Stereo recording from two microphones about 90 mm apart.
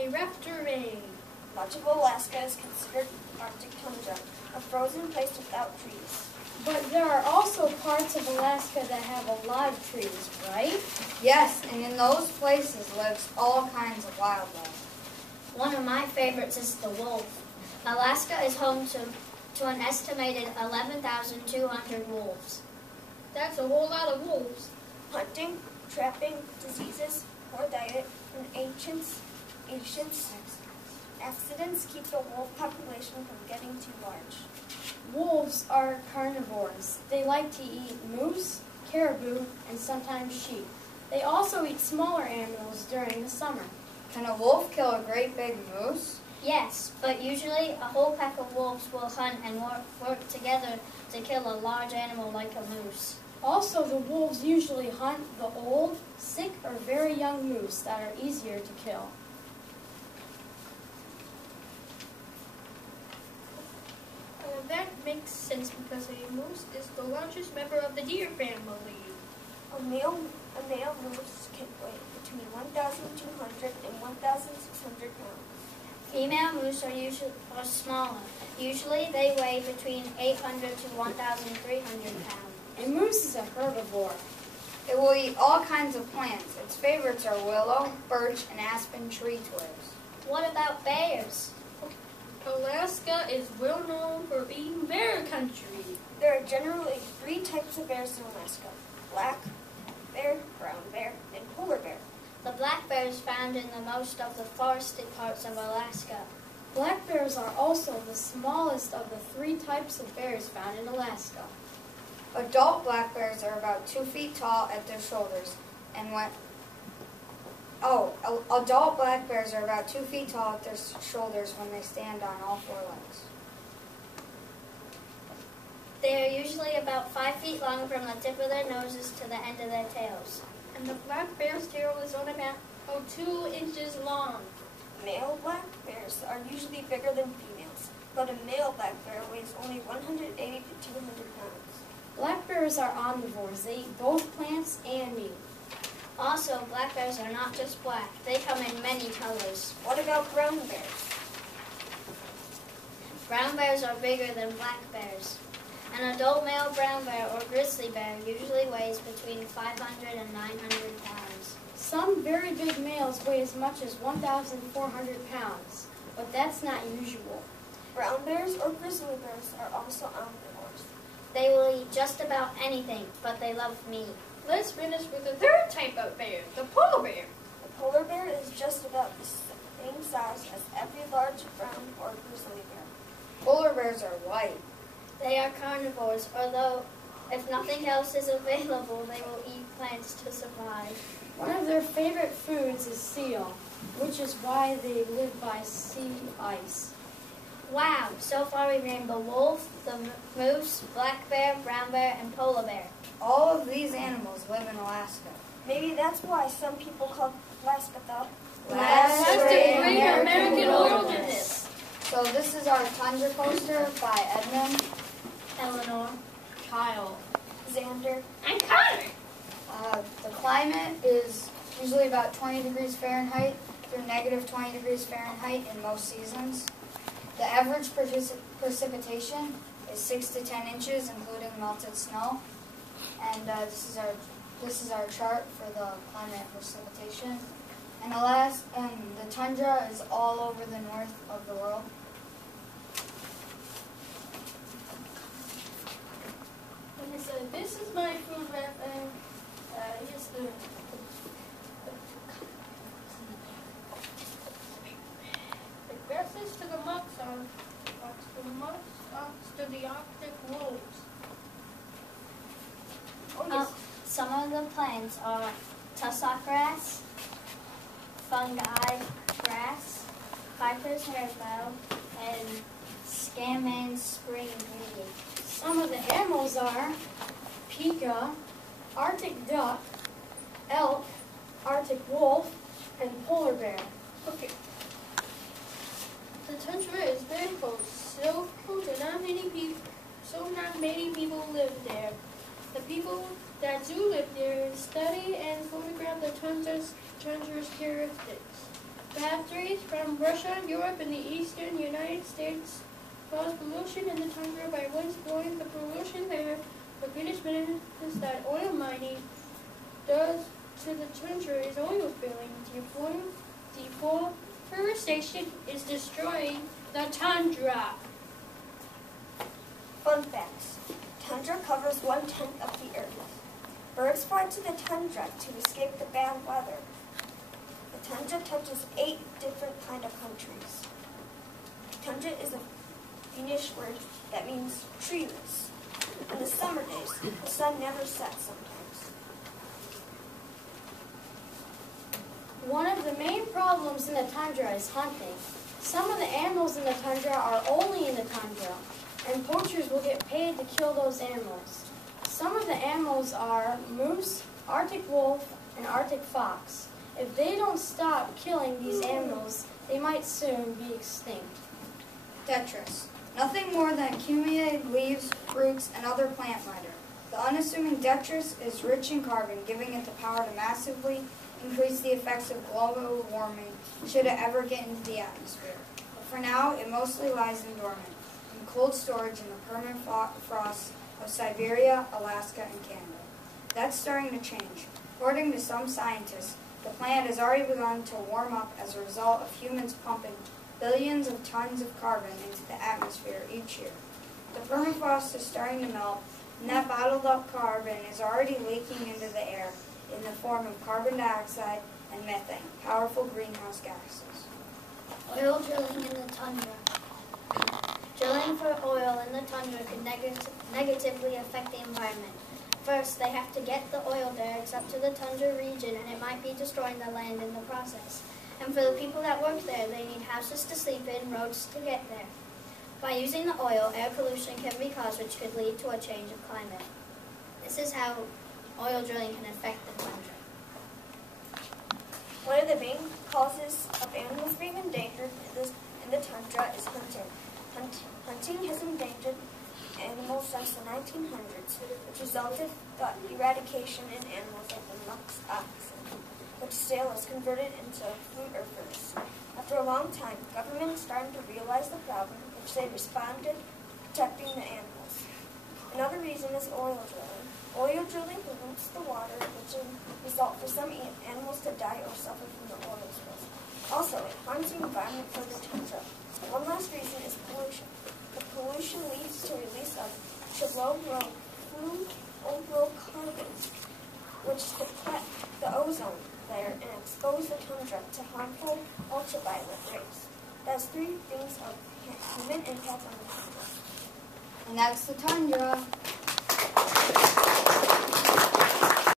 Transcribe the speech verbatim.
Raptor rain. Much of Alaska is considered Arctic tundra, a frozen place without trees. But there are also parts of Alaska that have a lot of trees, right? Yes, and in those places lives all kinds of wildlife. One of my favorites is the wolf. Alaska is home to, to an estimated eleven thousand two hundred wolves. That's a whole lot of wolves. Hunting, trapping, diseases, poor diet, and ancients, ancients, accidents keep the wolf population from getting too large. Wolves are carnivores. They like to eat moose, caribou, and sometimes sheep. They also eat smaller animals during the summer. Can a wolf kill a great big moose? Yes, but usually a whole pack of wolves will hunt and work, work together to kill a large animal like a moose. Also, the wolves usually hunt the old, sick, or very young moose that are easier to kill. Uh, that makes sense because a moose is the largest member of the deer family. A male, a male moose can weigh between one thousand two hundred and one thousand six hundred pounds. Female moose are usually are smaller. Usually they weigh between eight hundred to one thousand three hundred pounds. A moose is a herbivore. It will eat all kinds of plants. Its favorites are willow, birch, and aspen tree twigs. What about bears? Alaska is well known for being bear country. There are generally three types of bears in Alaska: black bear, brown bear, and polar bear. The black bear is found in the most of the forested parts of Alaska. Black bears are also the smallest of the three types of bears found in Alaska. Adult black bears are about two feet tall at their shoulders, and when oh, adult black bears are about two feet tall at their shoulders when they stand on all four legs. They are usually about five feet long from the tip of their noses to the end of their tails. And the black bear's tail is only about oh, two inches long. Male black bears are usually bigger than females, but a male black bear weighs only one hundred eighty to two hundred pounds. Black bears are omnivores. They eat both plants and meat. Also, black bears are not just black. They come in many colors. What about brown bears? Brown bears are bigger than black bears. An adult male brown bear or grizzly bear usually weighs between five hundred and nine hundred pounds. Some very big males weigh as much as one thousand four hundred pounds, but that's not usual. Brown bears or grizzly bears are also omnivores. They will eat just about anything, but they love meat. Let's finish with the third type of bear, the polar bear. The polar bear is just about the same size as every large brown or grizzly bear. Polar bears are white. They are carnivores, although if nothing else is available, they will eat plants to survive. One of their favorite foods is seal, which is why they live by sea ice. Wow, so far we've named the wolf, the moose, black bear, brown bear, and polar bear. All of these animals live in Alaska. Maybe that's why some people call Alaska the last great American, American wilderness. So this is our Tundra Coaster by Edmund, Eleanor, Kyle, Xander, and Connor. Uh, the climate is usually about twenty degrees Fahrenheit through negative twenty degrees Fahrenheit in most seasons. The average precipitation is six to ten inches, including melted snow. And uh, this is our this is our chart for the climate precipitation. And the last, and the tundra is all over the north of the world. Okay, so this is my food wrap, and uh, here's the. Versus to the Muskox, to the Muskox, to the Arctic wolves. Oh, yes. uh, some of the plants are tussock grass, fungi grass, Piper's hairbow, and Scammon spring weed. Some of the animals are pika, Arctic duck, elk, Arctic wolf, and polar bear. Okay. The tundra is very cold, so cold that not many people, so not many people live there. The people that do live there study and photograph the tundra's, tundra's characteristics. Factories from Russia, Europe, and the eastern United States cause pollution in the tundra by winds blowing the pollution there. The greatest benefit that oil mining does to the tundra is oil filling. Deforestation is destroying the tundra. Fun facts. Tundra covers one-tenth of the earth. Birds fly to the tundra to escape the bad weather. The tundra touches eight different kind of countries. Tundra is a Finnish word that means treeless. In the summer days, the sun never sets sometimes. One of the main problems in the tundra is hunting. Some of the animals in the tundra are only in the tundra, and poachers will get paid to kill those animals. Some of the animals are moose, Arctic wolf, and Arctic fox. If they don't stop killing these animals, they might soon be extinct. Detritus. Nothing more than accumulated leaves, fruits, and other plant matter. The unassuming detritus is rich in carbon, giving it the power to massively increase the effects of global warming should it ever get into the atmosphere. But for now, it mostly lies in dormant, in cold storage in the permanent frost of Siberia, Alaska, and Canada. That's starting to change. According to some scientists, the planet has already begun to warm up as a result of humans pumping billions of tons of carbon into the atmosphere each year. The permafrost is starting to melt, and that bottled up carbon is already leaking into the air in the form of carbon dioxide and methane, powerful greenhouse gases. Oil drilling in the tundra. Drilling for oil in the tundra could neg negatively affect the environment. First, they have to get the oil derricks up to the tundra region, and it might be destroying the land in the process. And for the people that work there, they need houses to sleep in, roads to get there. By using the oil, air pollution can be caused, which could lead to a change of climate. This is how oil drilling can affect the tundra. One of the main causes of animals being endangered in, this, in the tundra is hunting. Hunt, hunting has endangered animals since the nineteen hundreds, which resulted in the eradication in animals like the musk oxen, which sail is converted into food or furs. After a long time, governments started to realize the problem, which they responded to protecting the animals. Another reason is oil drilling. Oil drilling pollutes the water, which will result for some animals to die or suffer from the oil spills. Also, it harms the environment for the tundra. One last reason is pollution. The pollution leads to release of fluorocarbons, which deplete the ozone layer and expose the tundra to harmful ultraviolet rays. That's three things of human impact on the tundra. And that's the tundra.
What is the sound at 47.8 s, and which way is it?
A woman's voice, 10° left (ahead or behind).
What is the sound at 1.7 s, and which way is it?
A woman's voice, 5° right (ahead or behind).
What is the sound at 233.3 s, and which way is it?
A woman's voice, 5° left (ahead or behind).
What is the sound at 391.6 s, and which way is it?
A woman's voice, 10° left (ahead or behind).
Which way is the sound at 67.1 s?
10° left (ahead or behind).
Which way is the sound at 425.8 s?
25° left (ahead or behind).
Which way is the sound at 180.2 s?
10° left (ahead or behind).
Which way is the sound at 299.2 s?
5° left (ahead or behind).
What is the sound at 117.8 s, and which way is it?
A child's voice, 5° right (ahead or behind).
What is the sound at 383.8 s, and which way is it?
A woman's voice, centre (ahead or behind).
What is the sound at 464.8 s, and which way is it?
A woman's voice, 40° left (ahead or behind).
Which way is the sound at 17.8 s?
5° left (ahead or behind).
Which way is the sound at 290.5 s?
5° left (ahead or behind).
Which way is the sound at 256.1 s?
5° left (ahead or behind).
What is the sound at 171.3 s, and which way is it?
A woman's voice, 5° left (ahead or behind).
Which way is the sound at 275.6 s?
5° left (ahead or behind).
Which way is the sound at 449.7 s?
5° left (ahead or behind).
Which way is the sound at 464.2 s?
15° left (ahead or behind).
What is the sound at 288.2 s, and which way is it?
A woman's voice, 5° right (ahead or behind).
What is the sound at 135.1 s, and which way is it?
A woman's voice, 5° right (ahead or behind).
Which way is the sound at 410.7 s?
5° left (ahead or behind).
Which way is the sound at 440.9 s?
15° left (ahead or behind).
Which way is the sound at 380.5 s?
20° left (ahead or behind).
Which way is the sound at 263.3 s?
5° left (ahead or behind).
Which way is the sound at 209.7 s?
5° left (ahead or behind).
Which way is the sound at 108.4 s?
Centre (ahead or behind).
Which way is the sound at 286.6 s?
5° left (ahead or behind).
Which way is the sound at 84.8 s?
5° right (ahead or behind).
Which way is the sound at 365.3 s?
20° left (ahead or behind).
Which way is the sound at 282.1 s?
5° left (ahead or behind).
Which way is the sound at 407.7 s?
Centre (ahead or behind).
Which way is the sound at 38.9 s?
5° right (ahead or behind).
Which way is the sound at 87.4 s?
5° right (ahead or behind).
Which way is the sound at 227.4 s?
5° left (ahead or behind).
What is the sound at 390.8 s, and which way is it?
A woman's voice, centre (ahead or behind).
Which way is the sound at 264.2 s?
10° left (ahead or behind).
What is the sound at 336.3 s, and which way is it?
Speech, centre (ahead or behind).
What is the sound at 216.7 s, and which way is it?
Speech, centre (ahead or behind).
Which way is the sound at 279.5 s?
10° left (ahead or behind).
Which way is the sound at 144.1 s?
5° right (ahead or behind).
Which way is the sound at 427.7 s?
Centre (ahead or behind).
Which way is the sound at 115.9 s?
5° right (ahead or behind).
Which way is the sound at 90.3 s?
5° left (ahead or behind).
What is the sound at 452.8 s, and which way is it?
A woman's voice, centre (ahead or behind).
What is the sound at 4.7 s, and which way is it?
A woman's voice, 10° left (ahead or behind).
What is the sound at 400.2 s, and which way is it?
A woman's voice, 15° left (ahead or behind).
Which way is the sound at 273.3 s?
Centre (ahead or behind).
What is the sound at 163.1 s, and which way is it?
A woman's voice, centre (ahead or behind).